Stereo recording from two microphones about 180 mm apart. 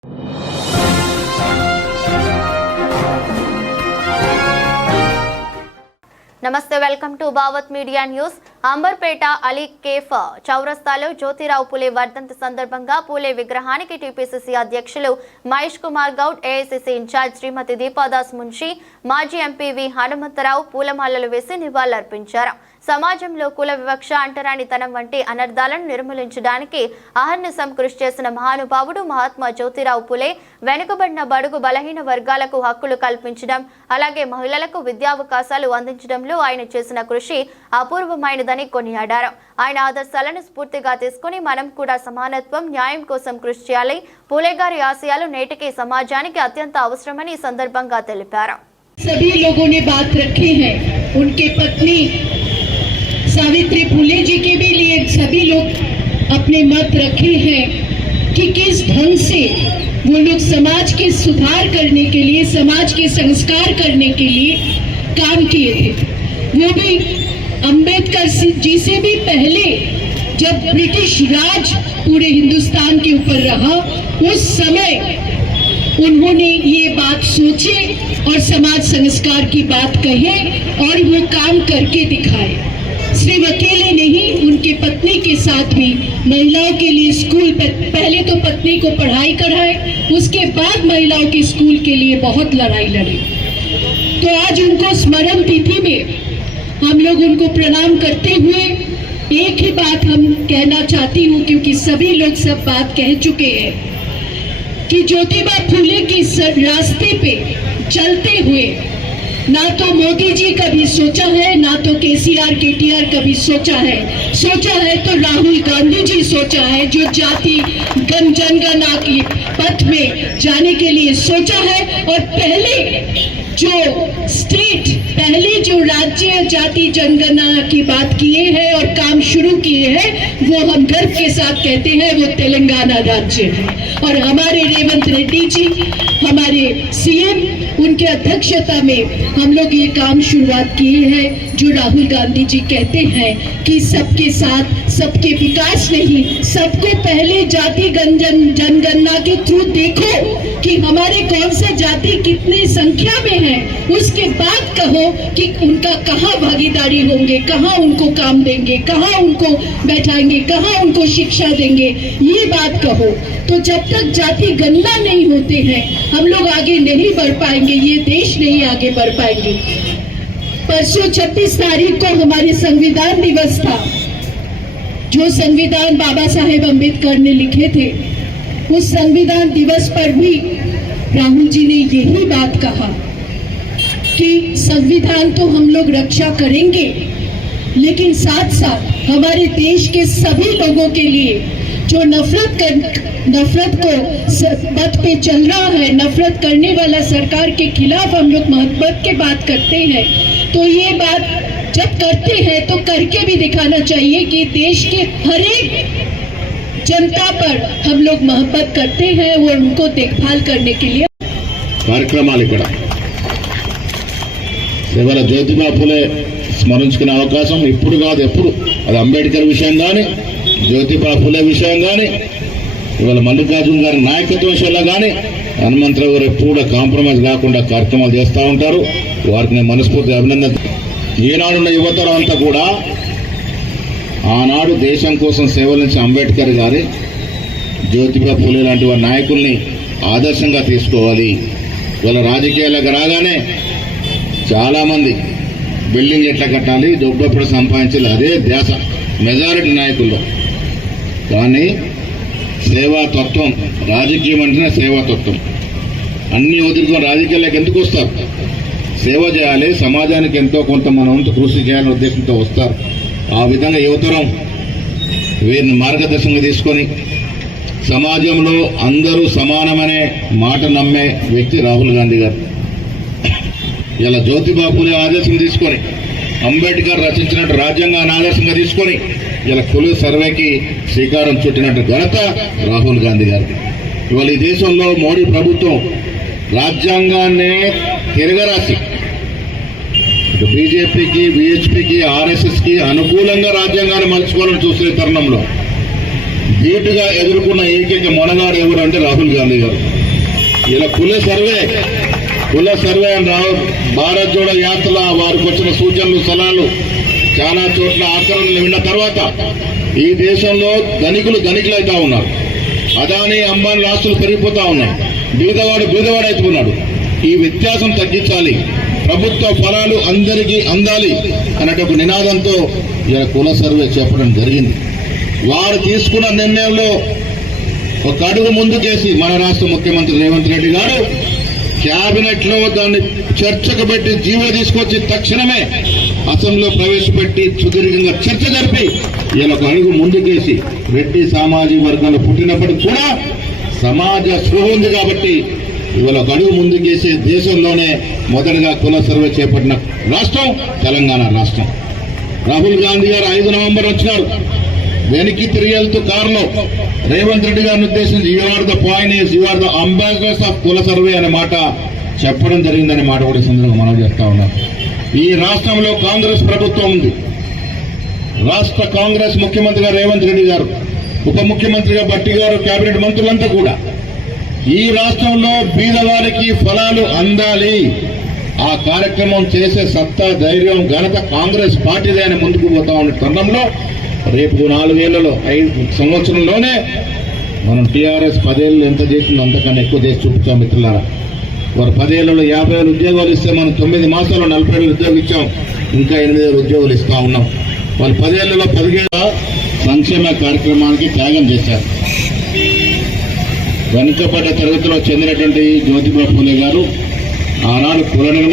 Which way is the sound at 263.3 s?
40° right (ahead or behind).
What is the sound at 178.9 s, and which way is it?
A woman's voice, 45° right (ahead or behind).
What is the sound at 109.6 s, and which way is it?
A man's voice, 55° right (ahead or behind).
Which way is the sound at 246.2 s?
40° right (ahead or behind).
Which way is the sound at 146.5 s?
50° right (ahead or behind).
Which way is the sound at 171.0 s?
45° right (ahead or behind).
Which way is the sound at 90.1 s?
55° right (ahead or behind).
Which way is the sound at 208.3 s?
55° right (ahead or behind).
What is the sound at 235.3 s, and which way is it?
A man's voice, 40° right (ahead or behind).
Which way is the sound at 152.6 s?
10° right (ahead or behind).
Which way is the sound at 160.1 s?
45° right (ahead or behind).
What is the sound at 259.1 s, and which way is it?
A man's voice, 40° right (ahead or behind).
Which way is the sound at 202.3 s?
50° right (ahead or behind).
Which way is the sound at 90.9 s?
50° right (ahead or behind).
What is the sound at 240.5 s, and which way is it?
A man's voice, 40° right (ahead or behind).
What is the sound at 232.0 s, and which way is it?
A man's voice, 45° right (ahead or behind).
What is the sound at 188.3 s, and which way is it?
A man's voice, 50° right (ahead or behind).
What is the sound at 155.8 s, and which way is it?
A woman's voice, 45° right (ahead or behind).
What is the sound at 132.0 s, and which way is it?
A woman's voice, 45° right (ahead or behind).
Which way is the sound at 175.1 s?
45° right (ahead or behind).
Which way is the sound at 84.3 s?
45° right (ahead or behind).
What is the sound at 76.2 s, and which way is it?
A woman's voice, 45° right (ahead or behind).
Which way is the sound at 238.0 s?
45° right (ahead or behind).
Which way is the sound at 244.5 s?
45° right (ahead or behind).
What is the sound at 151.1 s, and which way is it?
A woman's voice, 50° right (ahead or behind).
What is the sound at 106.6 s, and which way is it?
A man's voice, 55° right (ahead or behind).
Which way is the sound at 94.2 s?
50° right (ahead or behind).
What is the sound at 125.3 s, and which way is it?
A woman's voice, 50° right (ahead or behind).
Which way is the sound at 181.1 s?
50° right (ahead or behind).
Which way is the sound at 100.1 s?
50° right (ahead or behind).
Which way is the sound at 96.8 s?
55° right (ahead or behind).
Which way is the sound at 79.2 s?
50° right (ahead or behind).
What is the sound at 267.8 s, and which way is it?
A man's voice, 45° right (ahead or behind).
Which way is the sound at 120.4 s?
50° right (ahead or behind).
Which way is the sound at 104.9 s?
55° right (ahead or behind).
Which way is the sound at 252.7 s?
45° right (ahead or behind).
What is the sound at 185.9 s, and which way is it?
A man's voice, 45° right (ahead or behind).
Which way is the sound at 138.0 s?
50° right (ahead or behind).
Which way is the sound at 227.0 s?
45° right (ahead or behind).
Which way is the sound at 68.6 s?
50° right (ahead or behind).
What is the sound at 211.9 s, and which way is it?
A man's voice, 40° right (ahead or behind).